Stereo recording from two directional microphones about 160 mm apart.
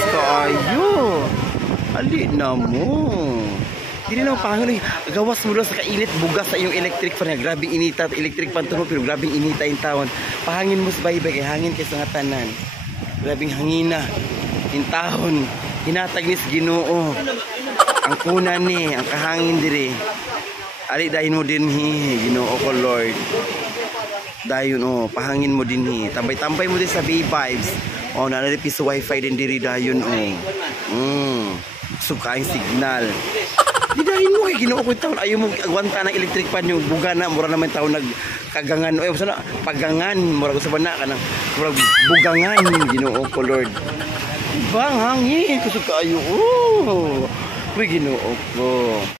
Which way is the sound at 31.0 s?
20° left (ahead or behind).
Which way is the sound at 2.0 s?
5° left (ahead or behind).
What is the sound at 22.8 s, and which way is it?
Speech, 5° left (ahead or behind).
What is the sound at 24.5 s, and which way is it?
A man's voice, 15° left (ahead or behind).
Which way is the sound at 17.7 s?
Centre (ahead or behind).